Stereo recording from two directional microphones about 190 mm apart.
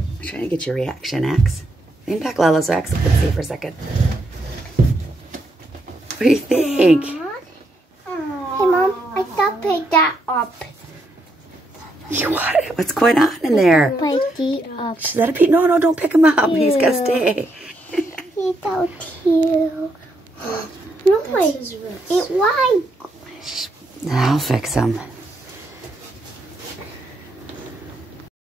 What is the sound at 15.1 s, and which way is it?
Speech, 10° right (ahead or behind).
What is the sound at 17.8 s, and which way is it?
A child's voice, 5° left (ahead or behind).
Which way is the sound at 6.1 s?
5° right (ahead or behind).